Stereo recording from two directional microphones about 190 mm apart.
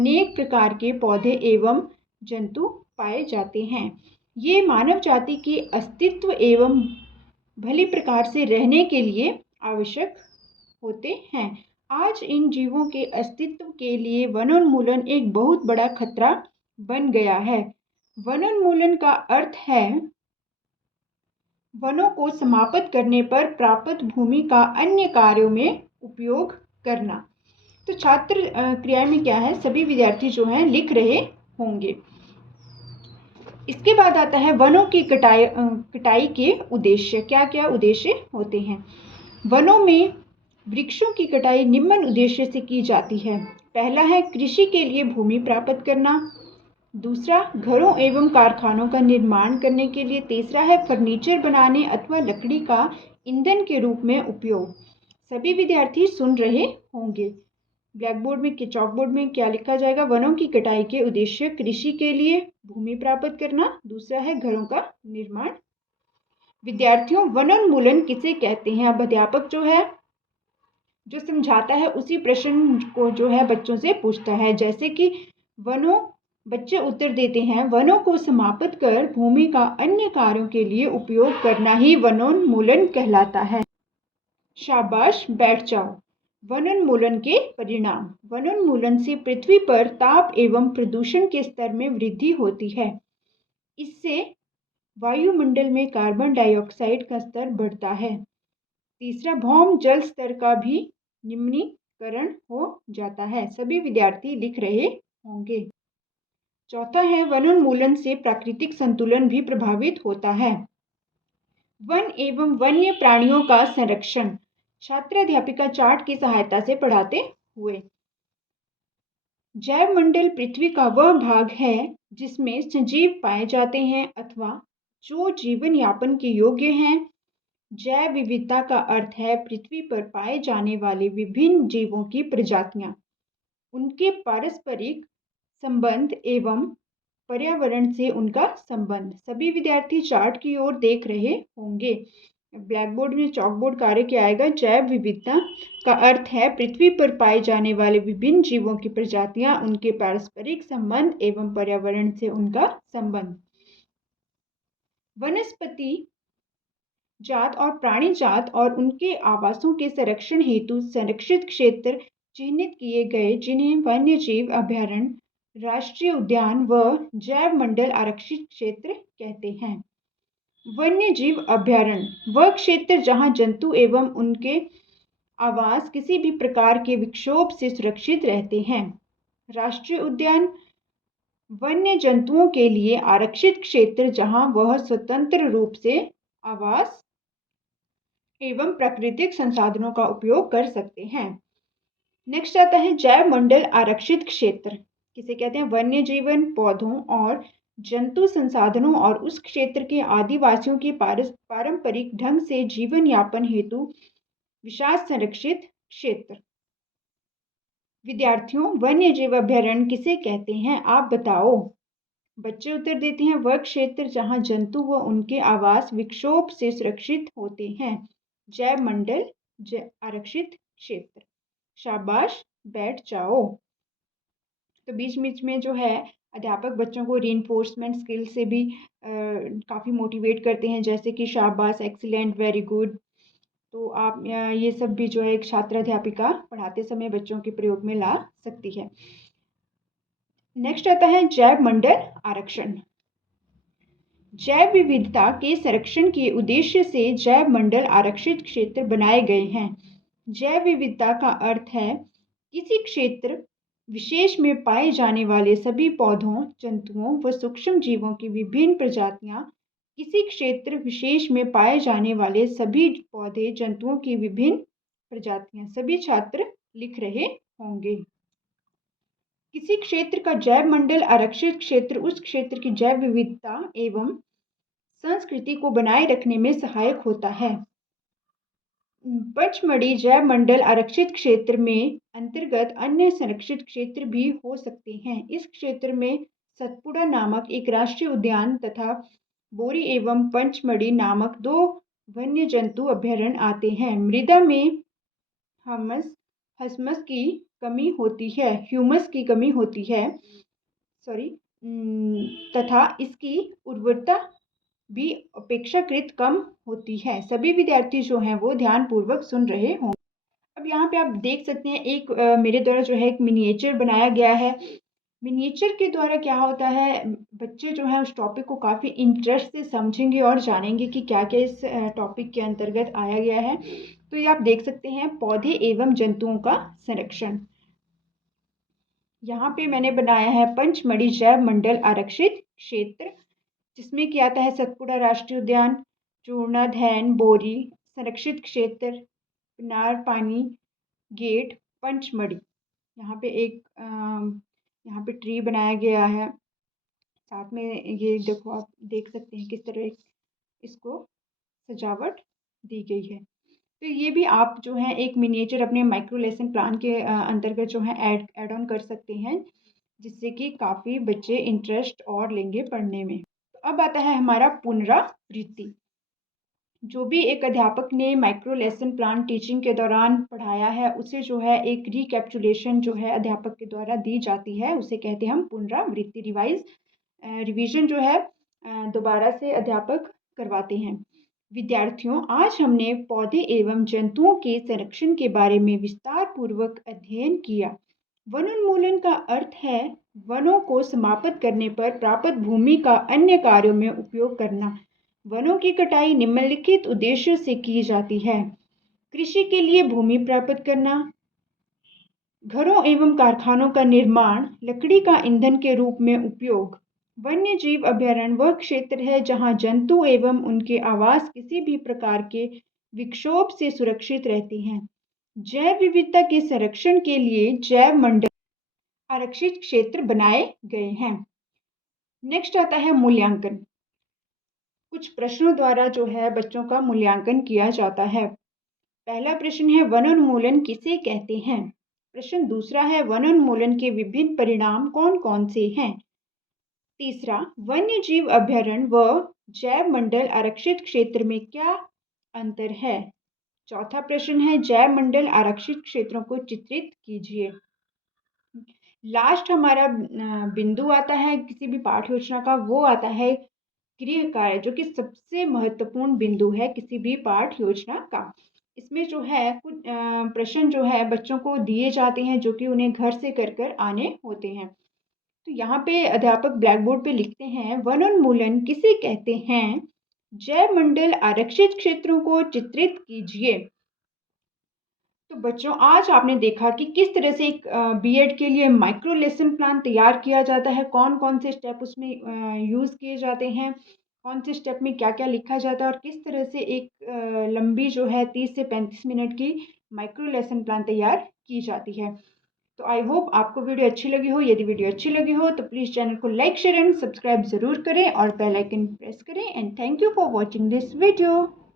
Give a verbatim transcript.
अनेक प्रकार के पौधे एवं जंतु पाए जाते हैं। ये मानव जाति के अस्तित्व एवं भली प्रकार से रहने के लिए आवश्यक होते हैं। आज इन जीवों के अस्तित्व के लिए वनोन्मूलन एक बहुत बड़ा खतरा बन गया है। वनोन्मूलन का अर्थ है वनों को समाप्त करने पर प्राप्त भूमि का अन्य कार्यों में उपयोग करना। तो छात्र क्रिया में क्या है, सभी विद्यार्थी जो हैं लिख रहे होंगे। इसके बाद आता है वनों की कटाई कटाई के उद्देश्य। क्या क्या उद्देश्य होते हैं? वनों में वृक्षों की कटाई निम्न उद्देश्य से की जाती है। पहला है कृषि के लिए भूमि प्राप्त करना, दूसरा घरों एवं कारखानों का निर्माण करने के लिए, तीसरा है फर्नीचर बनाने अथवा लकड़ी का ईंधन के रूप में उपयोग। सभी विद्यार्थी सुन रहे होंगे। ब्लैक बोर्ड में, चॉक बोर्ड में क्या लिखा जाएगा? वनों की कटाई के उद्देश्य कृषि के लिए भूमि प्राप्त करना, दूसरा है घरों का निर्माण। विद्यार्थियों, वनोन्मूलन किसे कहते हैं? अब अध्यापक जो है जो समझाता है उसी प्रश्न को जो है बच्चों से पूछता है। जैसे कि वनों बच्चे उत्तर देते हैं, वनों को समाप्त कर भूमि का अन्य कार्यों के लिए उपयोग करना ही वनोन्मूलन कहलाता है। शाबाश, बैठ जाओ। वनोन्मूलन के परिणाम। वनोन्मूलन से पृथ्वी पर ताप एवं प्रदूषण के स्तर में वृद्धि होती है। इससे वायुमंडल में कार्बन डाइऑक्साइड का स्तर बढ़ता है। तीसरा, भौम जल स्तर का भी निम्नीकरण हो जाता है। सभी विद्यार्थी लिख रहे होंगे। चौथा है वनोन्मूलन से प्राकृतिक संतुलन भी प्रभावित होता है। वन एवं वन्य प्राणियों का संरक्षण। छात्र अध्यापिका चार्ट की सहायता से पढ़ाते हुए। जैव मंडल पृथ्वी का वह भाग है जिसमें सजीव पाए जाते हैं अथवा जो जीवन यापन के योग्य हैं। जैव विविधता का अर्थ है पृथ्वी पर पाए जाने वाले विभिन्न जीवों की प्रजातियां, उनके पारस्परिक संबंध एवं पर्यावरण से उनका संबंध। सभी विद्यार्थी चार्ट की ओर देख रहे होंगे। ब्लैक बोर्ड में चॉक बोर्ड कार्य क्या आएगा? जैव विविधता का अर्थ है पृथ्वी पर पाए जाने वाले विभिन्न जीवों की प्रजातियां, उनके पारस्परिक संबंध एवं पर्यावरण से उनका संबंध। वनस्पति जात और प्राणी जात और उनके आवासों के संरक्षण हेतु संरक्षित क्षेत्र चिन्हित किए गए, जिन्हें वन्य जीव अभयारण्य, राष्ट्रीय उद्यान व जैव मंडल आरक्षित क्षेत्र कहते हैं। वन्य जीव अभयारण्य वह क्षेत्र जहां जंतु एवं उनके आवास किसी भी प्रकार के विक्षोभ से सुरक्षित रहते हैं। राष्ट्रीय उद्यान वन्य जंतुओं के लिए आरक्षित क्षेत्र जहां वह स्वतंत्र रूप से आवास एवं प्राकृतिक संसाधनों का उपयोग कर सकते हैं। नेक्स्ट आता है जैव मंडल आरक्षित क्षेत्र। किसे कहते हैं? वन्य जीवन, पौधों और जंतु संसाधनों और उस क्षेत्र के आदिवासियों के पारंपरिक ढंग से जीवन यापन हेतु विशाल संरक्षित क्षेत्र। विद्यार्थियों, वन्य जीव अभयारण्य किसे कहते हैं? आप बताओ। बच्चे उत्तर देते हैं, वह क्षेत्र जहां जंतु व उनके आवास विक्षोभ से सुरक्षित होते हैं। जैव मंडल आरक्षित क्षेत्र। शाबाश, बैठ जाओ। तो बीच बीच में जो है अध्यापक बच्चों को रीइंफोर्समेंट स्किल से भी काफ़ी मोटिवेट करते हैं, जैसे कि शाबाश, एक्सीलेंट, वेरी गुड। तो आप ये सब भी जो है एक छात्र अध्यापिका पढ़ाते समय बच्चों के प्रयोग में ला सकती है। नेक्स्ट आता है जैव मंडल आरक्षण। जैव विविधता के संरक्षण के उद्देश्य से जैव मंडल आरक्षित क्षेत्र बनाए गए हैं। जैव विविधता का अर्थ है किसी क्षेत्र विशेष में पाए जाने वाले सभी पौधों, जंतुओं व सूक्ष्म जीवों की विभिन्न प्रजातियां, किसी क्षेत्र विशेष में पाए जाने वाले सभी पौधे, जंतुओं की विभिन्न प्रजातियां। सभी छात्र लिख रहे होंगे। किसी क्षेत्र का जैव मंडल आरक्षित क्षेत्र उस क्षेत्र की जैव विविधता एवं संस्कृति को बनाए रखने में सहायक होता है। पचमढ़ी जैव मंडल आरक्षित क्षेत्र में अंतर्गत अन्य संरक्षित क्षेत्र भी हो सकते हैं। इस क्षेत्र में सतपुड़ा नामक एक राष्ट्रीय उद्यान तथा बोरी एवं पचमढ़ी नामक दो वन्य जंतु अभयारण्य आते हैं। मृदा में हमस हसमस की कमी होती है ह्यूमस की कमी होती है सॉरी तथा इसकी उर्वरता भी अपेक्षाकृत कम होती है। सभी विद्यार्थी जो हैं वो ध्यानपूर्वक सुन रहे हों। अब यहाँ पे आप देख सकते हैं एक आ, मेरे द्वारा जो है एक मिनिएचर बनाया गया है। मिनिएचर के द्वारा क्या होता है, बच्चे जो हैं उस टॉपिक को काफ़ी इंटरेस्ट से समझेंगे और जानेंगे कि क्या क्या इस टॉपिक के अंतर्गत आया गया है। तो ये आप देख सकते हैं पौधे एवं जंतुओं का संरक्षण। यहाँ पे मैंने बनाया है पचमढ़ी जैव मंडल आरक्षित क्षेत्र, जिसमें क्या आता है सतपुड़ा राष्ट्रीय उद्यान, चूर्णा धैन बोरी संरक्षित क्षेत्र, पिनार पानी गेट पचमढ़ी। यहाँ पे एक आ, यहाँ पे ट्री बनाया गया है, साथ में ये देखो आप देख सकते हैं किस तरह इसको सजावट दी गई है। तो ये भी आप जो है एक मिनिएचर अपने माइक्रो लेसन प्लान के अंतर्गत जो है ऐड ऐड ऑन कर सकते हैं, जिससे कि काफ़ी बच्चे इंटरेस्ट और लेंगे पढ़ने में। तो अब आता है हमारा पुनरावृत्ति। जो भी एक अध्यापक ने माइक्रो लेसन प्लान टीचिंग के दौरान पढ़ाया है उसे जो है एक रिकैप्चुलेशन जो है अध्यापक के द्वारा दी जाती है, उसे कहते हैं हम पुनरावृत्ति। रिवाइज रिवीजन जो है दोबारा से अध्यापक करवाते हैं। विद्यार्थियों, आज हमने पौधे एवं जंतुओं के संरक्षण के बारे में विस्तार पूर्वक अध्ययन किया। वनोन्मूलन का अर्थ है वनों को समाप्त करने पर प्राप्त भूमि का अन्य कार्यों में उपयोग करना। वनों की कटाई निम्नलिखित उद्देश्यों से की जाती है: कृषि के लिए भूमि प्राप्त करना, घरों एवं कारखानों का निर्माण, लकड़ी का ईंधन के रूप में उपयोग। वन्य जीव अभयारण्य वह क्षेत्र है जहां जंतु एवं उनके आवास किसी भी प्रकार के विक्षोभ से सुरक्षित रहते हैं। जैव विविधता के संरक्षण के लिए जैव मंडल आरक्षित क्षेत्र बनाए गए हैं। नेक्स्ट आता है मूल्यांकन। कुछ प्रश्नों द्वारा जो है बच्चों का मूल्यांकन किया जाता है। पहला प्रश्न है वनोन्मूलन किसे कहते हैं। प्रश्न दूसरा है वनोन्मूलन के विभिन्न परिणाम कौन कौन से हैं। तीसरा, वन्य जीव अभयारण्य व जैव मंडल आरक्षित क्षेत्र में क्या अंतर है। चौथा प्रश्न है जैव मंडल आरक्षित क्षेत्रों को चित्रित कीजिए। लास्ट हमारा बिंदु आता है किसी भी पाठ योजना का, वो आता है गृह कार्य, जो कि सबसे महत्वपूर्ण बिंदु है किसी भी पाठ योजना का। इसमें जो है कुछ प्रश्न जो है बच्चों को दिए जाते हैं जो कि उन्हें घर से कर कर आने होते हैं। तो यहाँ पे अध्यापक ब्लैक बोर्ड पे लिखते हैं वनोन्मूलन किसे कहते हैं। जैव मंडल आरक्षित क्षेत्रों को चित्रित कीजिए। तो बच्चों, आज आपने देखा कि किस तरह से एक बीएड के लिए माइक्रो लेसन प्लान तैयार किया जाता है, कौन कौन से स्टेप उसमें यूज़ किए जाते हैं, कौन से स्टेप में क्या क्या लिखा जाता है, और किस तरह से एक लंबी जो है तीस से पैंतीस मिनट की माइक्रो लेसन प्लान तैयार की जाती है। तो आई होप आपको वीडियो अच्छी लगी हो। यदि वीडियो अच्छी लगी हो तो प्लीज़ चैनल को लाइक शेयर एंड सब्सक्राइब ज़रूर करें और बेल आइकन प्रेस करें। And thank you for watching this video.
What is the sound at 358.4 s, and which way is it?
A woman's voice, 25° right (ahead or behind).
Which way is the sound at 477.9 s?
30° right (ahead or behind).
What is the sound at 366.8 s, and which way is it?
A woman's voice, 30° right (ahead or behind).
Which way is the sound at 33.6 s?
30° right (ahead or behind).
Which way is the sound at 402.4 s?
35° right (ahead or behind).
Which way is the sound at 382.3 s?
35° right (ahead or behind).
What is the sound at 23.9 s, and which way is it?
A woman's voice, 25° right (ahead or behind).